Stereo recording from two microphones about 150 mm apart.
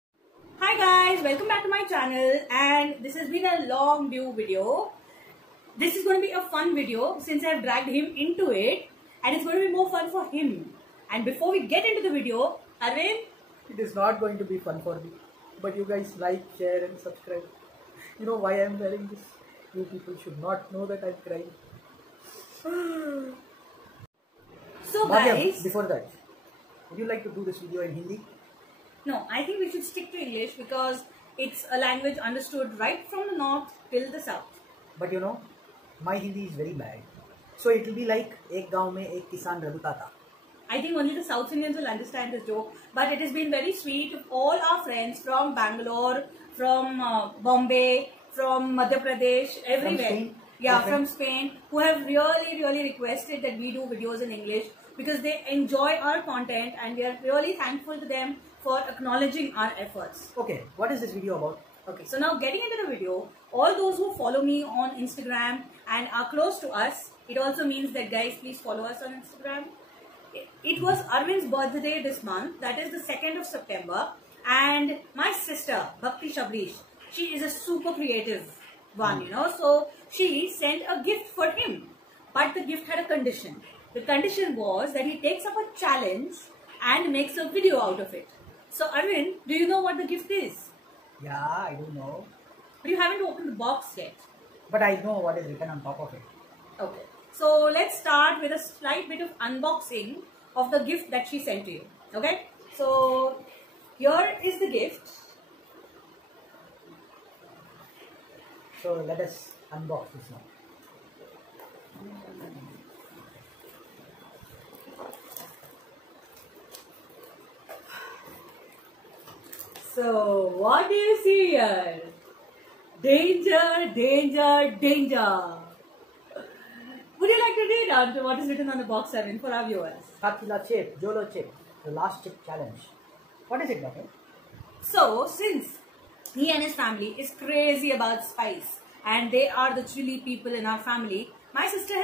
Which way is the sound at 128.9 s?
15° left (ahead or behind).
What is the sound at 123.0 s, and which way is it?
Female singing, 15° left (ahead or behind).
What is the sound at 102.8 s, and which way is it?
A woman's voice, 20° left (ahead or behind).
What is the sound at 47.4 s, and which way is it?
A woman's voice, 15° left (ahead or behind).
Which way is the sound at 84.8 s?
15° left (ahead or behind).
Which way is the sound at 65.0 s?
15° left (ahead or behind).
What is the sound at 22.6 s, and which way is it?
Speech, 10° right (ahead or behind).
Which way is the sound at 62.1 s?
10° left (ahead or behind).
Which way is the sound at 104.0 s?
20° left (ahead or behind).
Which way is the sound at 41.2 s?
15° left (ahead or behind).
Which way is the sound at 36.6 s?
20° right (ahead or behind).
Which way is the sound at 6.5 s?
10° left (ahead or behind).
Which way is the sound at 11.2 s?
15° left (ahead or behind).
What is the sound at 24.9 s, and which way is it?
A woman's voice, 15° left (ahead or behind).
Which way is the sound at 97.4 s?
15° left (ahead or behind).